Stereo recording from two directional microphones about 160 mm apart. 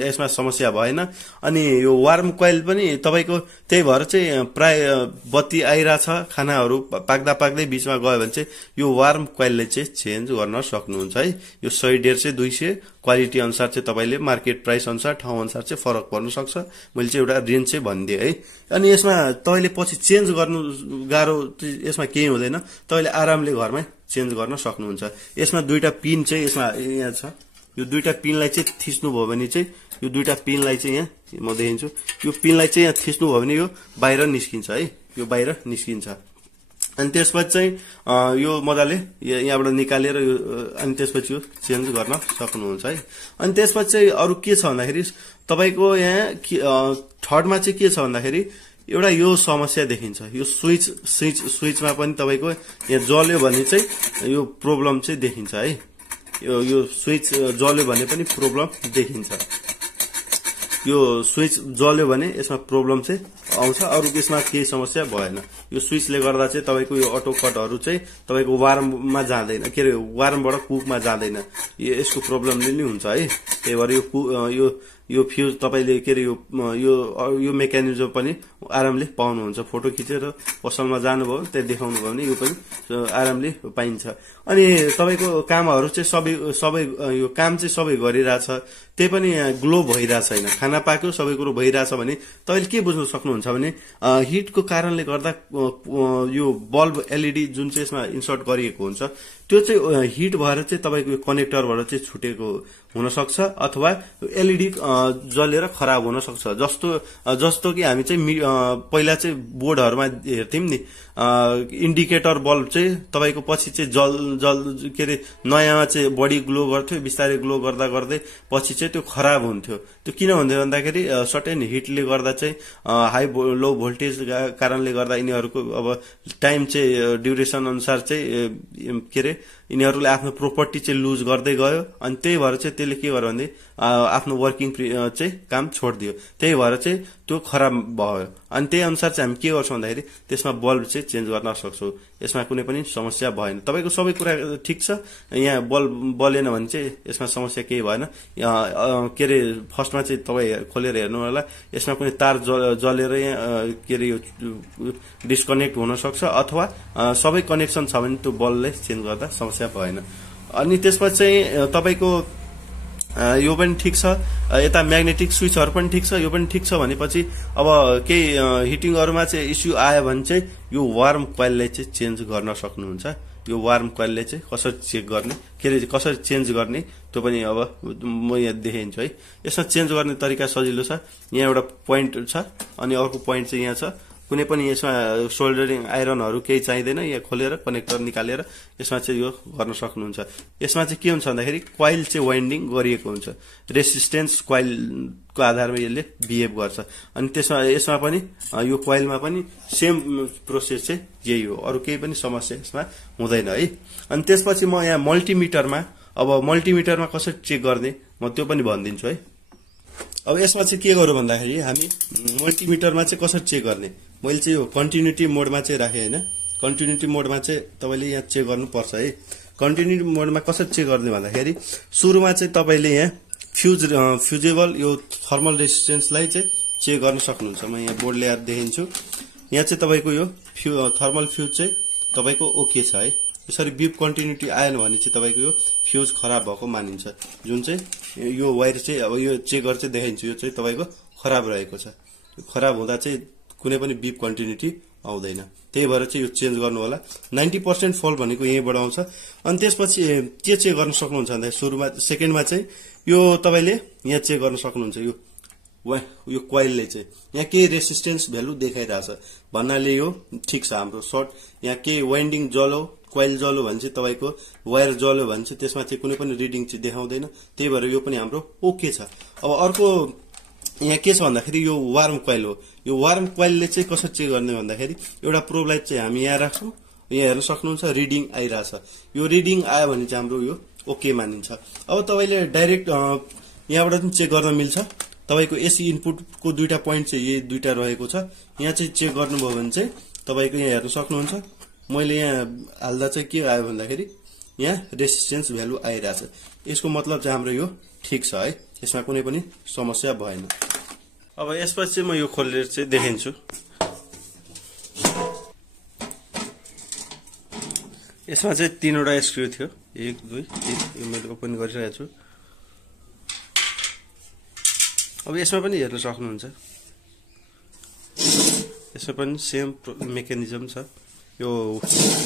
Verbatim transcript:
यसमा समस्या भएन। अनि यो वार्म कोइल पनि तपाईको त्यही भएर चाहिँ प्राय बत्ती आइराछ, खानाहरू पाक्दा पाक्दै बीचमा गयो भने चाहिँ यो वार्म कोइलले चाहिँ चेन्ज गर्न सक्नुहुन्छ है। यो सय डेढ सय दुई सय क्वालिटी अनुसार चाहिँ तपाईले मार्केट प्राइस अनुसार ठाउँ अनुसार चाहिँ फरक पर्न सक्छ। मैले चाहिँ एउटा रेन्ज चाहिँ भनिदिए है। अनि यसमा तपाईले पछि चेन्ज गर्नु गाह्रो यसमा केही हुँदैन, तपाईले आरामले घरमै चेन्ज गर्न सक्नुहुन्छ। यसमा दुईटा पिन चाहिँ यसमा यहाँ छ, यो दुईटा पिनलाई चाहिँ थिच्नु भयो भने चाहिँ यो दुईटा पिनलाई चाहिँ यहाँ म देखाउँछु, यो पिनलाई चाहिँ यहाँ थिच्नु भयो भने यो बाहिर निस्किन्छ है, यो बाहिर निस्किन्छ। अनि त्यसपछि चाहिँ यो मजाले यहाँबाट निकालेर यो अनि त्यसपछि यो चेन्ज गर्न सक्नुहुन्छ है। अनि त्यसपछि चाहिँ अरु के छ भन्दाखेरि तपाईको यहाँ थर्डमा चाहिँ के छ भन्दाखेरि एउटा यो समस्या देखिन्छ, यो स्विच स्विच स्विचमा पनि तपाईको यहाँ जल्यो भने चाहिँ यो प्रब्लम चाहिँ देखिन्छ है। यो यो स्विच जल्यो भने पनि प्रब्लम देखिन्छ, यो स्विच जल्यो भने यसमा प्रब्लम चाहिँ आउँछ। अरु यसमा केही समस्या भएन। यो स्विचले गर्दा चाहिँ तपाईको यो अटो कटहरु चाहिँ तपाईको वार्ममा जाँदैन, के रे वार्मबाट कुकमा जाँदैन, यसको प्रब्लमले नि हुन्छ है। त्यही भएर यो यो यो फ्यूज तपाईले के रे यो यो यो मेकानिजम पनि आरामले पाउनुहुन्छ। फोटो खिचेर पसलमा जानुभयो त्यहाँ देखाउनु भयो भने यो पनि आरामले पाइन्छ। अनि तपाईको कामहरु चाहिँ सबै सबै यो काम चाहिँ सबै गरिराछ, त्यही पनि ग्लो भइरा छैन, खाना पाक्यो सबै कुरो भइराछ भने तपाईले के बुझ्न सक्नुहुन्छ भने हिटको कारणले गर्दा यो बल्ब एलईडी जुन चाहिँ यसमा इन्सर्ट गरिएको हुन्छ त्यो चाहिँ हिट भएर चाहिँ तपाईको कनेक्टरबाट चाहिँ छुटेको हुन सक्छ, अथवा एलईडी जलेर खराब हुन सक्छ। जस्तो जस्तो कि हामी चाहिँ पहिला चाहिँ बोर्डहरुमा हेर्थ्यौं नि, इन्डिकेटर बल्ब चाहिँ तपाईको पछि चाहिँ जल जल के रे नयाँमा चाहिँ बढी ग्लो गर्थ्यो, बिस्तारै ग्लो गर्दा गर्दै पछि चाहिँ त्यो खराब हुन्थ्यो। त्यो किन हुन्थ्यो भन्दाखेरि सर्टेन हिटले गर्दा चाहिँ हाई लो भोल्टेज कारणले गर्दा यिनीहरुको अब टाइम चाहिँ ड्युरेसन अनुसार चाहिँ के रे यिनीहरुले आफ्नो प्रोपर्टी चाहिँ लुज गर्दै गयो। अनि त्यही भएर चाहिँ त्यसले के गर्यो भने आफ्नो वर्किङ चाहिँ काम छोड्दियो, त्यही भएर चाहिँ त्यो खराब भयो। अनि त्यही अनुसार चाहिँ हामी के गर्छौं भन्दाखेरि त्यसमा बल्ब चाहिँ चेन्ज गर्न सक्छौं, यसमा कुनै पनि समस्या भएन। तपाईको सबै कुरा ठीक छ, यहाँ बल्ब बलेन भने चाहिँ यसमा समस्या केही भएन। के रे फर्स्टमा चाहिँ तपाई खोलेर हेर्नु होला, यसमा कुनै तार जलेर यहाँ के रे यो डिस्कनेक्ट हुन सक्छ, अथवा सबै कनेक्सन छ भने त्यो बल्बले चेन्ज गर्दा समस्या भएन। अनि त्यसपछि चाहिँ तपाईको यो पनि ठिक छ। यता म्याग्नेटिक स्विचहरु पनि ठिक छ, यो पनि ठिक छ भनेपछि अब केही हिटिङहरुमा चाहिँ इस्यु आयो भने चाहिँ यो वार्म कोइललाई चाहिँ चेन्ज गर्न सक्नुहुन्छ। यो वार्म कोइलले चाहिँ कसरी चेक गर्ने के रे कसरी चेन्ज गर्ने त्यो पनि अब म यहाँ देखाइन्छु है। यसमा चेन्ज गर्ने तरिका सजिलो छ। यहाँ एउटा पोइन्ट छ अनि अर्को पोइन्ट चाहिँ यहाँ छ। कुनै पनि यसमा सोल्डरिङ आइरनहरु केही चाहिदैन, यहाँ खोलेर कनेक्टर निकालेर यसमा चाहिँ यो गर्न सक्नुहुन्छ। यसमा चाहिँ के हुन्छ भन्दाखेरि कोइल चाहिँ वाइन्डिङ गरिएको हुन्छ, रेसिस्टेन्स कोइलको आधारमा यसले बिहेभ गर्छ। अनि त्यसमा यसमा पनि यो कोइलमा पनि सेम प्रोसेस चाहिँ यही हो, अरु केही पनि समस्या यसमा हुँदैन है। अनि त्यसपछि म यहाँ मल्टिमिटरमा अब मल्टिमिटरमा कसरी चेक गर्ने म त्यो पनि भनिदिन्छु है। अब यसमा चाहिँ के गरौँ भन्दाखेरि हामी मल्टिमिटरमा चाहिँ कसरी चेक गर्ने, मैले चाहिँ यो कन्टिन्युटी मोडमा चाहिँ राखे हैन। कन्टिन्युटी मोडमा चाहिँ तपाईले यहाँ चेक गर्नुपर्छ है। कन्टिन्युटी मोडमा कसरी चेक गर्ने भन्दाखेरि सुरुमा चाहिँ तपाईले यहाँ फ्युज फ्युजेबल यो थर्मल रेजिस्टेन्सलाई चाहिँ चेक गर्न सक्नुहुन्छ। म यहाँ बोर्ड ल्याएर देखाइन्छु। यहाँ चाहिँ तपाईको यो थर्मल फ्युज चाहिँ तपाईको ओके छ है। यसरी बीप कन्टिन्युटी आएन भने चाहिँ तपाईको यो फ्युज खराब भएको मानिन्छ। जुन चाहिँ यो वायर चाहिँ अब यो चेक गरेर चाहिँ देखाइन्छु, यो चाहिँ तपाईको खराब रहेको छ। खराब हुँदा चाहिँ कुनै पनि बीप कन्टिन्युटी आउँदैन, त्यही भएर चाहिँ यो चेन्ज गर्नु होला। नब्बे प्रतिशत फल्ट भनेको यहीँबाट आउँछ। अनि त्यसपछि के चेक गर्न सक्नुहुन्छ भन्दा सुरुमा सेकेन्डमा चाहिँ यो तपाईले यहाँ चेक गर्न सक्नुहुन्छ। यो यो कोइलले चाहिँ यहाँ के रेसिस्टेन्स भ्यालु देखाइराछ भन्नाले यो ठीक छ हाम्रो सर्ट। यहाँ के वाइन्डिङ जलो कोइल जलो भने चाहिँ तपाईको वायर जलो भने चाहिँ त्यसमा चाहिँ कुनै पनि रिडिङ चाहिँ देखाउँदैन, त्यही भएर यो पनि हाम्रो ओके छ। अब अर्को यहाँ के छ भन्दाखेरि यो वार्म कोइल हो। यो वार्म कोइलले चाहिँ कसरी चेक गर्ने भन्दाखेरि एउटा प्रोब लाइट चाहिँ हामी यहाँ राख्छौं, यहाँ हेर्न सक्नुहुन्छ रिडिङ आइराछ। यो रिडिङ आयो भने चाहिँ हाम्रो यो ओके मानिन्छ। अब तपाईले डाइरेक्ट यहाँबाट पनि चेक गर्न मिल्छ। तपाईको एसी इनपुटको दुईटा पोइन्ट चाहिँ यही दुईटा रहेको छ। यहाँ चाहिँ चेक गर्नुभयो भने चाहिँ तपाईको यहाँ हेर्न सक्नुहुन्छ। मैले यहाँ हाल्दा चाहिँ के आयो भन्दाखेरि यहाँ रेसिस्टेन्स भ्यालु आइराछ। यसको मतलब चाहिँ हाम्रो यो ठीक छ है, यसमा कुनै पनि समस्या भएन। अब यसपछि म यो खोलेर चाहिँ देखाइन्छु। यसमा चाहिँ तीनवटा स्क्रु थियो, एक दुई तीन, यो मैले ओपन गरिरहेको छु। अब यसमा पनि हेर्न सक्नुहुन्छ, यसमा पनि सेम मेकानिजम छ। यो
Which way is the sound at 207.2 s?
Centre (ahead or behind).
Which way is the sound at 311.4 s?
15° right (ahead or behind).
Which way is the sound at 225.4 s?
35° right (ahead or behind).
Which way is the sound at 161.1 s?
5° left (ahead or behind).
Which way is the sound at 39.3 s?
5° left (ahead or behind).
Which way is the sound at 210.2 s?
55° right (ahead or behind).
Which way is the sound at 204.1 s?
15° right (ahead or behind).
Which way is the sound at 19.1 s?
20° right (ahead or behind).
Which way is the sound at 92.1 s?
5° left (ahead or behind).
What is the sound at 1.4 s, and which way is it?
Speech, 15° right (ahead or behind).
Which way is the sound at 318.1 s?
Centre (ahead or behind).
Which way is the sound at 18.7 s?
30° right (ahead or behind).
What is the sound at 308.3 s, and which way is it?
A man's voice, 10° right (ahead or behind).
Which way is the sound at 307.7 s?
30° right (ahead or behind).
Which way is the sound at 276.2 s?
50° right (ahead or behind).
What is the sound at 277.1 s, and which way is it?
Speech, 40° right (ahead or behind).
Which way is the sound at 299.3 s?
35° right (ahead or behind).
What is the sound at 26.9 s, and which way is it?
A man's voice, 15° left (ahead or behind).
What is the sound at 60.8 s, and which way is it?
Speech, 10° left (ahead or behind).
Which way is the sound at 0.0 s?
Centre (ahead or behind).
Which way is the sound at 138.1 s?
5° left (ahead or behind).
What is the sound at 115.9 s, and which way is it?
A man's voice, 10° left (ahead or behind).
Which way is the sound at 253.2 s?
60° right (ahead or behind).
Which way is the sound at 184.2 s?
10° right (ahead or behind).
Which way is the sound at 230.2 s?
45° right (ahead or behind).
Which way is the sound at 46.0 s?
10° left (ahead or behind).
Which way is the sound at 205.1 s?
Centre (ahead or behind).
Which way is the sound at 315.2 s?
5° right (ahead or behind).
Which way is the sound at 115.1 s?
5° left (ahead or behind).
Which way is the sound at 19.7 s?
Centre (ahead or behind).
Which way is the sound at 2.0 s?
Centre (ahead or behind).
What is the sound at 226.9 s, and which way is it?
Speech, 50° right (ahead or behind).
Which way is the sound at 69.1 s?
10° left (ahead or behind).